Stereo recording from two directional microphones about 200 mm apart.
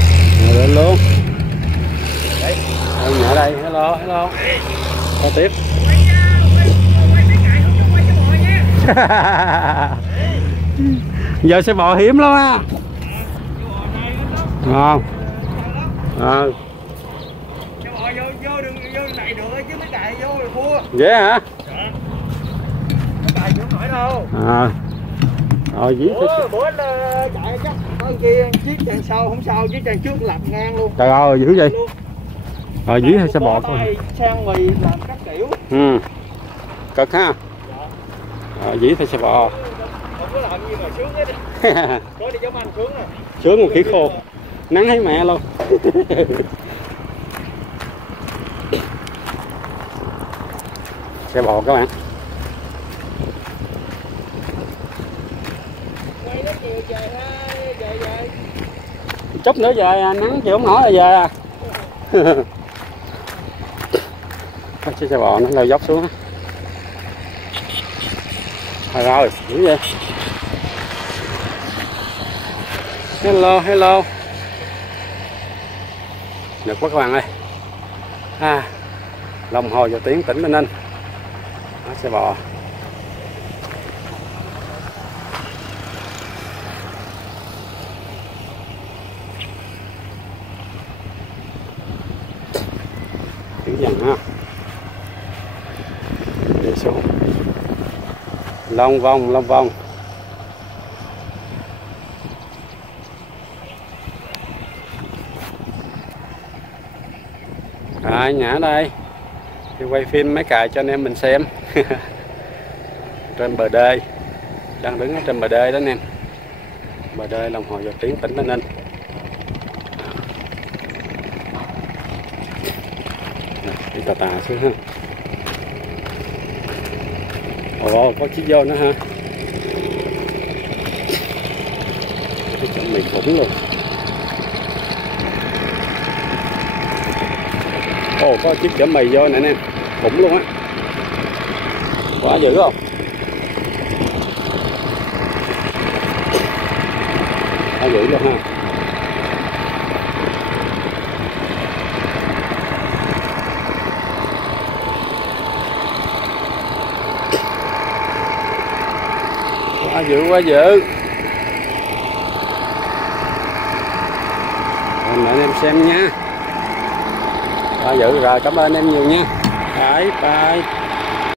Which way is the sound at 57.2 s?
25° left (ahead or behind).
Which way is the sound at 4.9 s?
20° left (ahead or behind).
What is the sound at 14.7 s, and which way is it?
Speech, 5° left (ahead or behind).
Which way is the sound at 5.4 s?
35° left (ahead or behind).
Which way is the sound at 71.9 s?
25° right (ahead or behind).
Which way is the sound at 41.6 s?
20° left (ahead or behind).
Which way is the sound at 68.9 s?
10° left (ahead or behind).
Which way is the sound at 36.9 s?
20° left (ahead or behind).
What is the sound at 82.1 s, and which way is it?
Speech, 15° right (ahead or behind).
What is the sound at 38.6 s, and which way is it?
Speech, 35° left (ahead or behind).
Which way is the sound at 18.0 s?
50° right (ahead or behind).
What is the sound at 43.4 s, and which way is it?
Speech, 35° left (ahead or behind).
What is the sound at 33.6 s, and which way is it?
Speech, 35° right (ahead or behind).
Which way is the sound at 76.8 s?
Centre (ahead or behind).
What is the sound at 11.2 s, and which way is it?
Speech, 5° right (ahead or behind).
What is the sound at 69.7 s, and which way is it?
Vehicle, 10° right (ahead or behind).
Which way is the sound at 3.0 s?
Centre (ahead or behind).